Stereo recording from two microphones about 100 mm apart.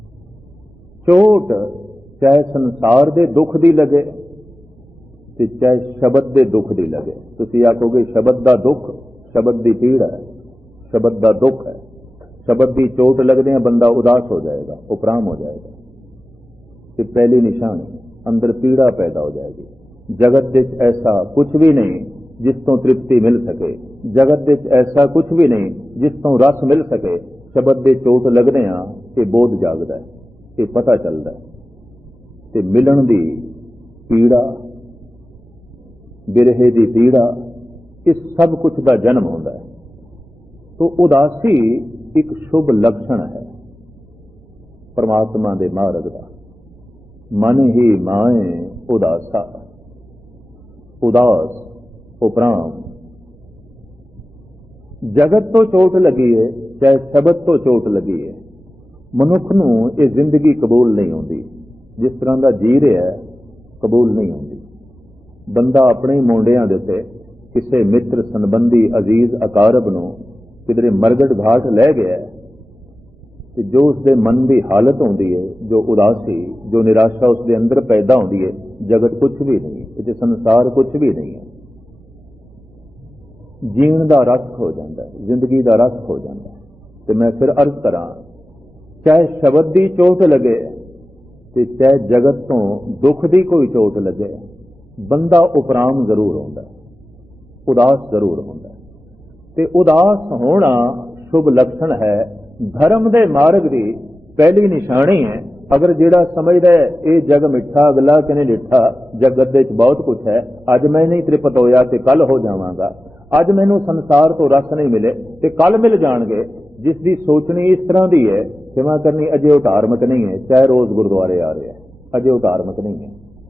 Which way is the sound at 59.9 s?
25° right (ahead or behind).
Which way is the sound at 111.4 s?
10° right (ahead or behind).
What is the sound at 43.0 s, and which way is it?
A man's voice, 25° right (ahead or behind).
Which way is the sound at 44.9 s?
30° right (ahead or behind).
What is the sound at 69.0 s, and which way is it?
A man's voice, 25° right (ahead or behind).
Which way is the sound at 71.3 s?
20° right (ahead or behind).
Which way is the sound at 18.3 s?
25° right (ahead or behind).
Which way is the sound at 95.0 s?
25° right (ahead or behind).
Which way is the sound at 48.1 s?
30° right (ahead or behind).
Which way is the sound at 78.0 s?
25° right (ahead or behind).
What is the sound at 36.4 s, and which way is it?
A man's voice, 25° right (ahead or behind).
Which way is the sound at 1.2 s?
Centre (ahead or behind).